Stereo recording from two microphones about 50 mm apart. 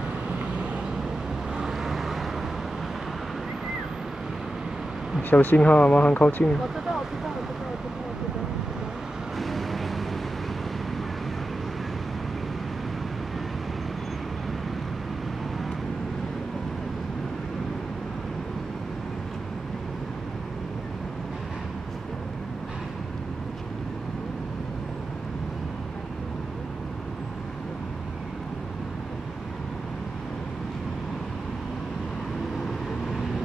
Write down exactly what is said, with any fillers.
小心哈，麻烦靠近。我知道，我知道，我知道，我知道，我知道。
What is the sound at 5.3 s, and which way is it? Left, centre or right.
Speech, left.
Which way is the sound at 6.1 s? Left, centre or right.
Left.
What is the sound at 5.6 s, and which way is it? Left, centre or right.
Speech, left.